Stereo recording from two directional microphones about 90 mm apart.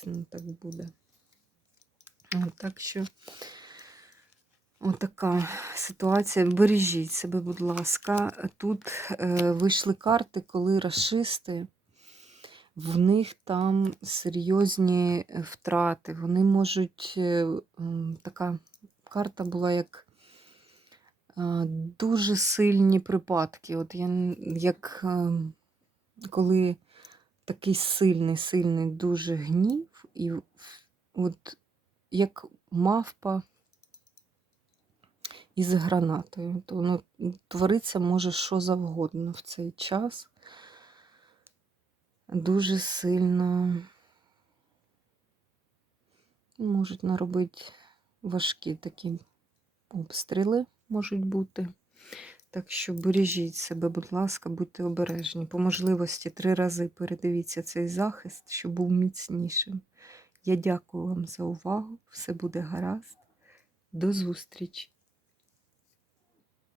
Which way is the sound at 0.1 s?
90° right.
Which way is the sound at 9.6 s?
60° right (ahead or behind).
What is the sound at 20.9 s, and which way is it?
Speech, 55° right (ahead or behind).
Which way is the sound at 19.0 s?
55° right (ahead or behind).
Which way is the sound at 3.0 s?
55° right (ahead or behind).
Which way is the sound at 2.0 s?
30° right (ahead or behind).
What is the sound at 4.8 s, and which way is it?
Speech, 35° right (ahead or behind).